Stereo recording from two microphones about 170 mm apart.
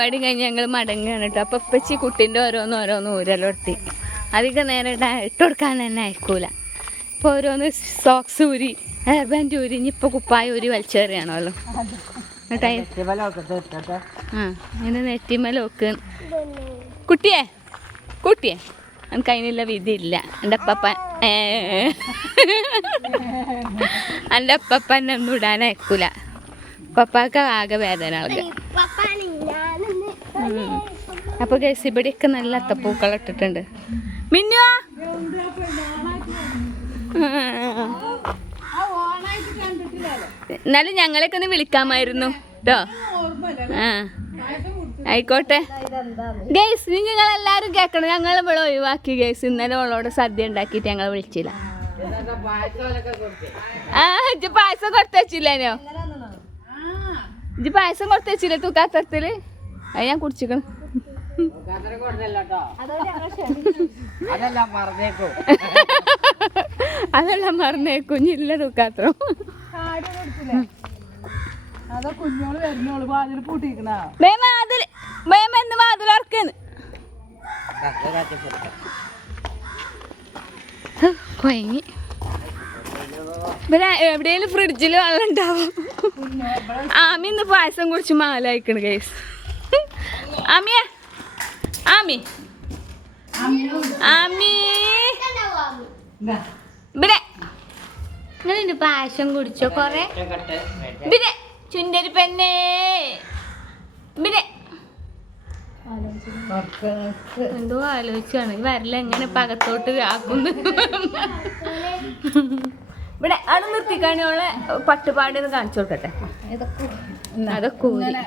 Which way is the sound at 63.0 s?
30° right (ahead or behind).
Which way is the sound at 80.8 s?
10° left (ahead or behind).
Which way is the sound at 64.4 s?
65° right (ahead or behind).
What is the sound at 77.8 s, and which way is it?
Speech, 60° right (ahead or behind).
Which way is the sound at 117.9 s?
15° left (ahead or behind).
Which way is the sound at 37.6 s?
20° left (ahead or behind).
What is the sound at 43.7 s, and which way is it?
A woman's voice, centre (ahead or behind).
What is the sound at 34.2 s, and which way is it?
Speech, 15° left (ahead or behind).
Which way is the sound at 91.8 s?
Centre (ahead or behind).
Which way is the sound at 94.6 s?
10° left (ahead or behind).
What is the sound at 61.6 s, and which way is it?
Speech, 70° right (ahead or behind).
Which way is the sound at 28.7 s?
55° right (ahead or behind).